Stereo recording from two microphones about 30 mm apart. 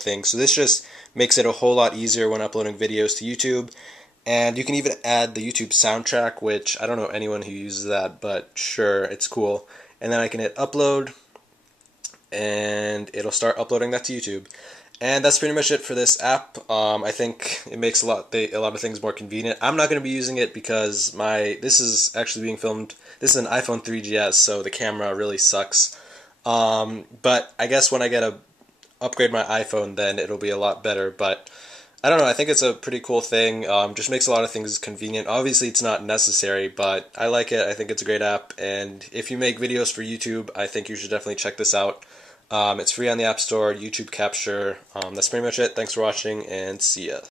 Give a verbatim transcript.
things. So this just makes it a whole lot easier when uploading videos to YouTube. And you can even add the YouTube soundtrack, which I don't know anyone who uses that, but sure, it's cool. And then I can hit upload, and it'll start uploading that to YouTube. And that's pretty much it for this app. Um, I think it makes a lot a lot of things more convenient. I'm not going to be using it because my this is actually being filmed. This is an iPhone three G S, so the camera really sucks. Um, but I guess when I get a upgrade my iPhone, then it'll be a lot better. But I don't know, I think it's a pretty cool thing. Um, just makes a lot of things convenient. Obviously it's not necessary, but I like it. I think it's a great app, and if you make videos for YouTube, I think you should definitely check this out. Um, it's free on the App Store, YouTube Capture. Um, that's pretty much it. Thanks for watching, and see ya.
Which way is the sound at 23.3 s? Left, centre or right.
Centre.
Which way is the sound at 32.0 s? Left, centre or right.
Centre.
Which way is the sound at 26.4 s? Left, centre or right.
Centre.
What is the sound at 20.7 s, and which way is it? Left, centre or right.
Speech, centre.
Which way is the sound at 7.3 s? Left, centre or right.
Centre.